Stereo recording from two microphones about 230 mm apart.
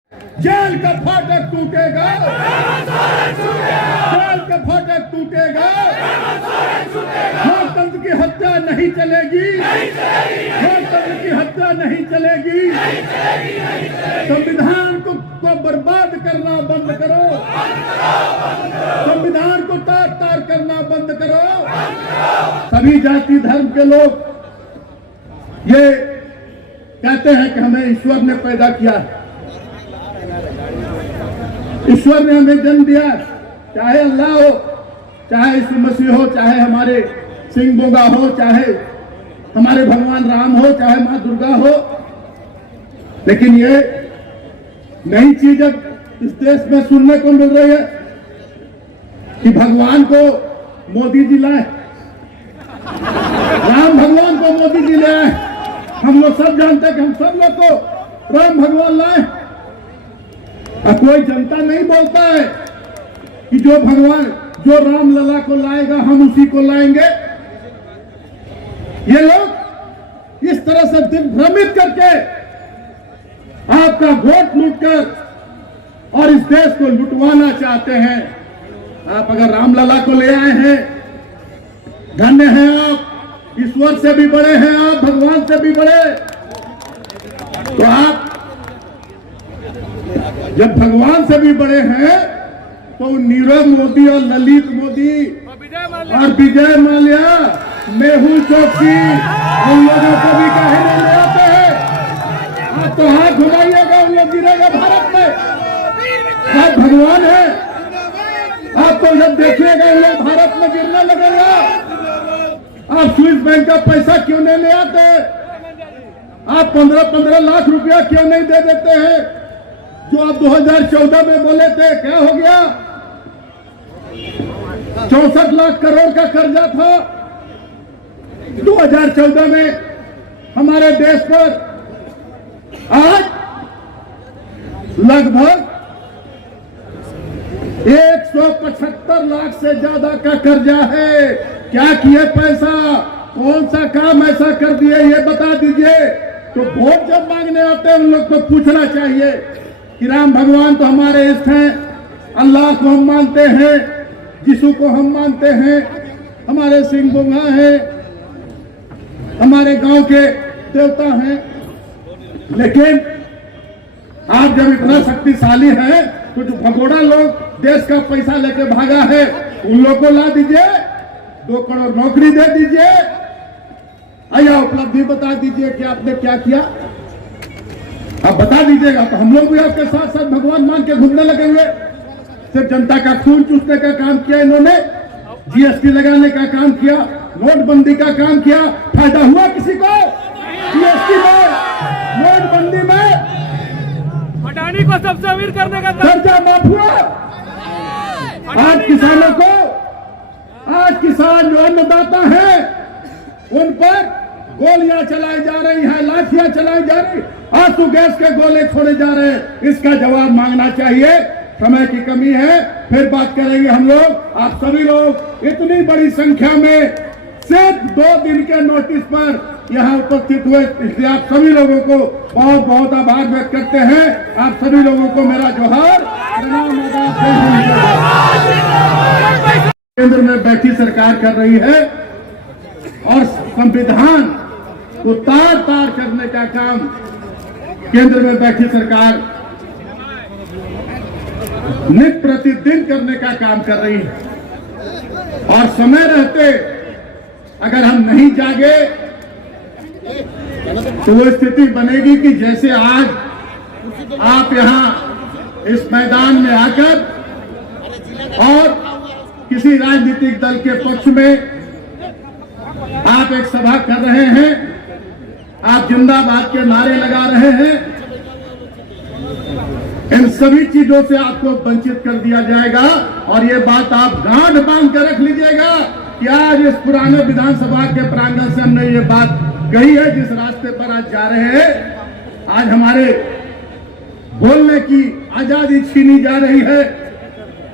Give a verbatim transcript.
Jail का फाटक टूटेगा, जेल का फाटक टूटेगा, लोकतंत्र की हत्या नहीं चलेगी, लोकतंत्र की हत्या नहीं चलेगी। संविधान को, को बर्बाद करना बंद करो, संविधान को तार तार करना बंद करो। सभी जाति धर्म के लोग ये कहते हैं कि हमें ईश्वर ने पैदा किया, ईश्वर ने हमें जन्म दिया, चाहे अल्लाह हो, चाहे यीशु मसीह हो, चाहे हमारे सिंह बोगा हो, चाहे हमारे भगवान राम हो, चाहे माँ दुर्गा हो। लेकिन ये नई चीज अब इस देश में सुनने को मिल रही है कि भगवान को मोदी जी लाए, राम भगवान को मोदी जी ले आए। हम लोग सब जानते हैं कि हम सब लोग को राम भगवान लाए, और कोई जनता नहीं बोलता है कि जो भगवान, जो राम लला को लाएगा हम उसी को लाएंगे। ये लोग इस तरह से दिग्भ्रमित करके आपका वोट लूटकर और इस देश को लुटवाना चाहते हैं। आप अगर रामलला को ले आए हैं, धन्य हैं आप, ईश्वर से भी बड़े हैं आप, भगवान से भी बड़े। तो आप जब भगवान से भी बड़े हैं तो नीरव मोदी और ललित मोदी और विजय माल्या, मेहुल चोकसी, उन लोगों को भी काहे नहीं ले आते हैं? आप तो हाथ घुमाइएगा, उन लोग गिरेगा भारत में। आप भगवान है, आप तो जब देखिएगा उन लोग भारत में गिरने लगेगा। आप स्विस बैंक का पैसा क्यों नहीं ले आते? आप पंद्रह पंद्रह लाख रुपया क्यों नहीं दे देते हैं जो आप दो हजार चौदह में बोले थे? क्या हो गया? चौसठ लाख करोड़ का कर्जा था दो हजार चौदह में हमारे देश पर। आज लगभग एक सौ पचहत्तर लाख से ज्यादा का कर्जा है। क्या किए पैसा? कौन सा काम ऐसा कर दिए ये बता दीजिए। तो वोट जब मांगने आते हैं उन लोग को पूछना चाहिए कि राम भगवान तो हमारे इष्ट हैं, अल्लाह को हम मानते हैं, यीशु को हम मानते हैं, हमारे सिंह बोगा हैं, हमारे गांव के देवता हैं। लेकिन आप जब इतना शक्तिशाली हैं तो जो भगोड़ा लोग देश का पैसा लेके भागा है उन लोग को ला दीजिए, दो करोड़ नौकरी दे दीजिए, आया उपलब्धि बता दीजिए कि आपने क्या किया। आप बता दीजिएगा तो हम लोग भी आपके साथ साथ भगवान मान के घूमने लगेंगे। सिर्फ जनता का खून चूसने का काम किया इन्होंने, जीएसटी लगाने का काम किया, नोटबंदी का काम किया। फायदा हुआ किसी को? जीएसटी में, नोटबंदी में अडानी को सबसे अमीर करने का कर्जा माफ हुआ। आज किसानों को, आज किसान जो अन्नदाता है उन पर गोलियां चलाई जा रही हैं, लाठियां चलाई जा रही, आंसू गैस के गोले छोड़े जा रहे हैं। इसका जवाब मांगना चाहिए। समय की कमी है, फिर बात करेंगे हम लोग। आप सभी लोग इतनी बड़ी संख्या में सिर्फ दो दिन के नोटिस पर यहाँ उपस्थित हुए, इसलिए आप सभी लोगों को बहुत बहुत आभार व्यक्त करते हैं। आप सभी लोगों को मेरा जोहार, प्रणाम। केंद्र में बैठी सरकार कर रही है और संविधान को तार तार करने का काम केंद्र में बैठी सरकार नित्य प्रतिदिन करने का काम कर रही है। और समय रहते अगर हम नहीं जागे तो वो स्थिति बनेगी कि जैसे आज आप यहाँ इस मैदान में आकर और किसी राजनीतिक दल के पक्ष में आप एक सभा कर रहे हैं, आप जिंदाबाद के नारे लगा रहे हैं, इन सभी चीजों से आपको वंचित कर दिया जाएगा। और ये बात आप गांठ बांध कर रख लीजिएगा कि आज इस पुराने विधानसभा के प्रांगण से हमने ये बात कही है। जिस रास्ते पर आज जा रहे हैं, आज हमारे बोलने की आजादी छीनी जा रही है,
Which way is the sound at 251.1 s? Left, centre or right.
Left.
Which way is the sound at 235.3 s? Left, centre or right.
Left.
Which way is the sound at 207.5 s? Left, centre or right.
Left.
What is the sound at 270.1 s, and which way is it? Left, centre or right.
Speech, left.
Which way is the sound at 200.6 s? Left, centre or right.
Left.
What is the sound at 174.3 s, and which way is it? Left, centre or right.
A man's voice, left.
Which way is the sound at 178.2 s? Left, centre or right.
Left.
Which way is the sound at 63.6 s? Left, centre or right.
Left.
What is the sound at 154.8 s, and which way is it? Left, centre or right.
A man's voice, left.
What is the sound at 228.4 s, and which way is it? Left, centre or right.
Crowd, left.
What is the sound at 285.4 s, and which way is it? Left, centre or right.
Speech, left.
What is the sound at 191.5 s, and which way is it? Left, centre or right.
Music, centre.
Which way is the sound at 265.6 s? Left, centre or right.
Left.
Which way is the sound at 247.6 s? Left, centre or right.
Left.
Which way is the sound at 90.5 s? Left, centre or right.
Left.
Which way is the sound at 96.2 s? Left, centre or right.
Left.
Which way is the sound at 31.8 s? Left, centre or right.
Left.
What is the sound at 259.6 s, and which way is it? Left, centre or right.
A man's voice, left.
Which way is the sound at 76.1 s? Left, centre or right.
Left.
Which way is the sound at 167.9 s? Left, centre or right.
Left.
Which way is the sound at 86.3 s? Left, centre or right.
Centre.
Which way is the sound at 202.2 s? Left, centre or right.
Left.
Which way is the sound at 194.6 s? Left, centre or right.
Centre.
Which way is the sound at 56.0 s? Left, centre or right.
Left.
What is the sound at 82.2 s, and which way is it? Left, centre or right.
A man's voice, left.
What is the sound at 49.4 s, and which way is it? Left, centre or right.
A man's voice, left.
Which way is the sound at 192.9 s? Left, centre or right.
Left.